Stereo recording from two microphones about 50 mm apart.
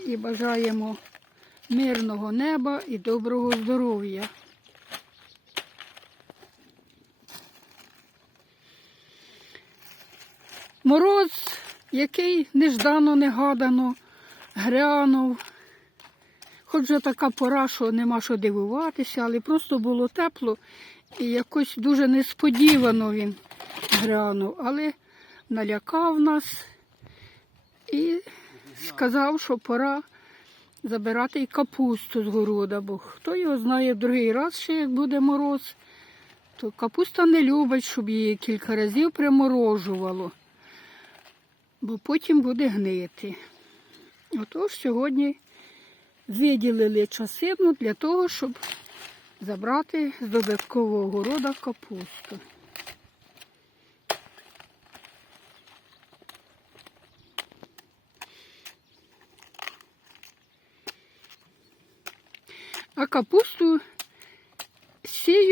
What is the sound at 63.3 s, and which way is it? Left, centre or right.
Speech, left.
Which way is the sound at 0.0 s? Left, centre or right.
Left.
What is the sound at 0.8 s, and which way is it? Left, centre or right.
Speech, right.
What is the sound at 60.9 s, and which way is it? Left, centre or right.
Vehicle, right.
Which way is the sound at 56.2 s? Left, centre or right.
Right.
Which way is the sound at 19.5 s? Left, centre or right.
Right.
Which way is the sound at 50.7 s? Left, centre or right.
Left.